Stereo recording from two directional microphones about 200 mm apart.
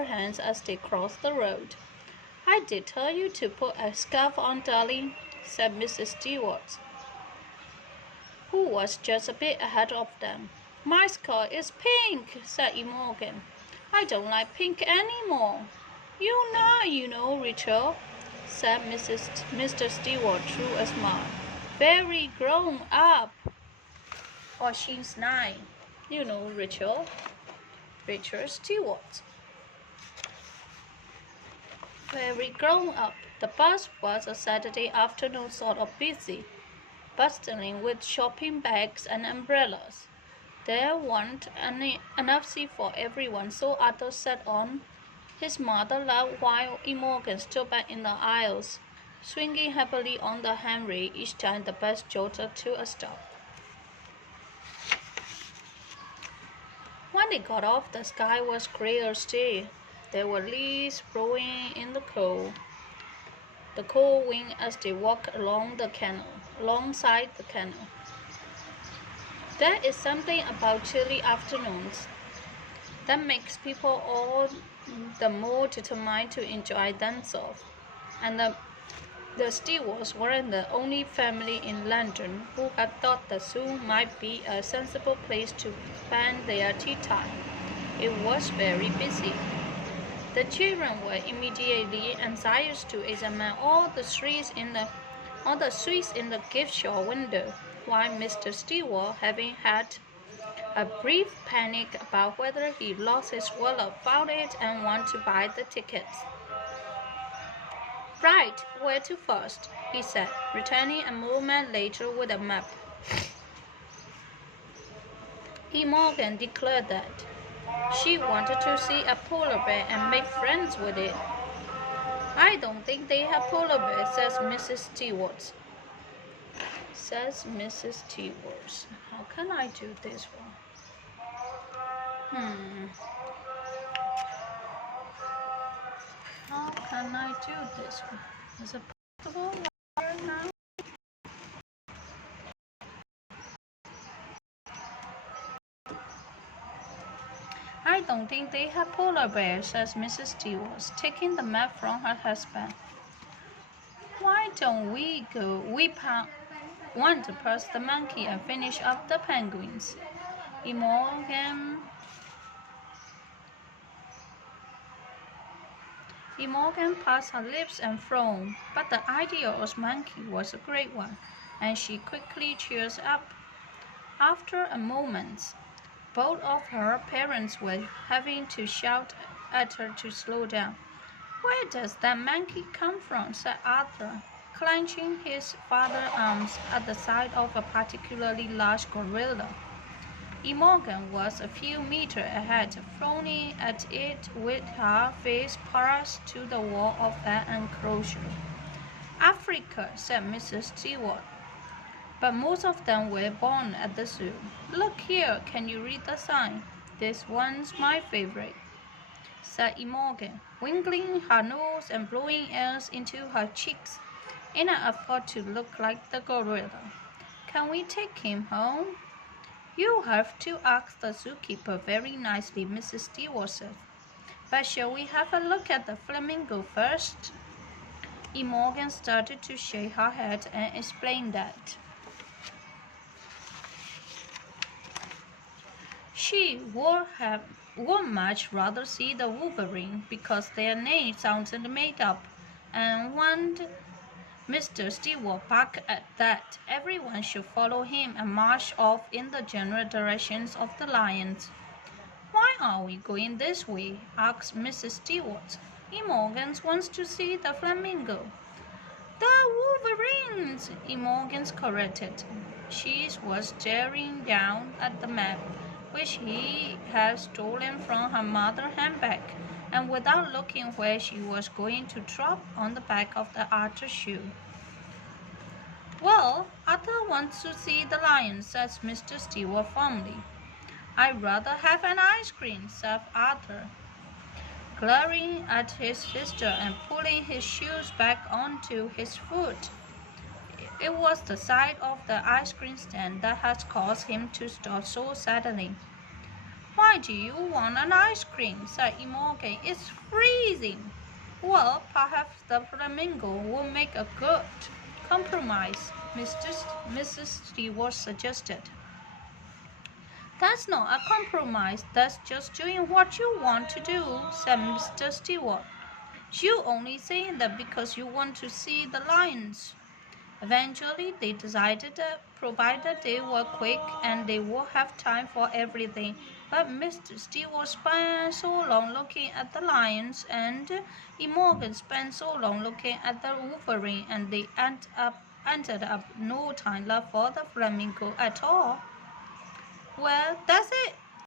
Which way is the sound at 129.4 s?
50° left (ahead or behind).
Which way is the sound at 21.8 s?
40° left (ahead or behind).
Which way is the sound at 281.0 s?
50° left (ahead or behind).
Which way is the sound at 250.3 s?
50° left (ahead or behind).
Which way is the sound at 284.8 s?
50° left (ahead or behind).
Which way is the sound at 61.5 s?
Centre (ahead or behind).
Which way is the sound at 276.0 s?
50° left (ahead or behind).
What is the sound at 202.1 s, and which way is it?
Speech, 45° left (ahead or behind).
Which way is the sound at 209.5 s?
50° left (ahead or behind).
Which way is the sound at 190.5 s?
45° left (ahead or behind).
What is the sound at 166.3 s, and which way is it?
Speech, 45° left (ahead or behind).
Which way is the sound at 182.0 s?
50° left (ahead or behind).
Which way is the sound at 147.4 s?
50° left (ahead or behind).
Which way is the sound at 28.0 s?
50° left (ahead or behind).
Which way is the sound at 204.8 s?
50° left (ahead or behind).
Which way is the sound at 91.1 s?
45° left (ahead or behind).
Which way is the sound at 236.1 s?
45° left (ahead or behind).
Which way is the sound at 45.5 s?
45° left (ahead or behind).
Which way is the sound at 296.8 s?
50° left (ahead or behind).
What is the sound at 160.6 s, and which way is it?
Speech, 40° left (ahead or behind).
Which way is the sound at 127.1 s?
45° left (ahead or behind).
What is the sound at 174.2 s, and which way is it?
Speech, 45° left (ahead or behind).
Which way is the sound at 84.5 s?
50° left (ahead or behind).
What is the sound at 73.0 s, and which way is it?
A woman's voice, 50° left (ahead or behind).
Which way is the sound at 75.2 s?
50° left (ahead or behind).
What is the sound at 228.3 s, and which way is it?
A woman's voice, 50° left (ahead or behind).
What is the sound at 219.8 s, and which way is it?
A woman's voice, 50° left (ahead or behind).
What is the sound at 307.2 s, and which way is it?
A woman's voice, 50° left (ahead or behind).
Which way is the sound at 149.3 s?
40° left (ahead or behind).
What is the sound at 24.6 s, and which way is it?
A woman's voice, 50° left (ahead or behind).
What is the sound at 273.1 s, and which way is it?
A woman's voice, 50° left (ahead or behind).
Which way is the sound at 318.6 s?
50° left (ahead or behind).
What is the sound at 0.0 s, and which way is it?
A woman's voice, 40° left (ahead or behind).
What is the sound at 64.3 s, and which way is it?
A woman's voice, 45° left (ahead or behind).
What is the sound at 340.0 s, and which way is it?
A woman's voice, 50° left (ahead or behind).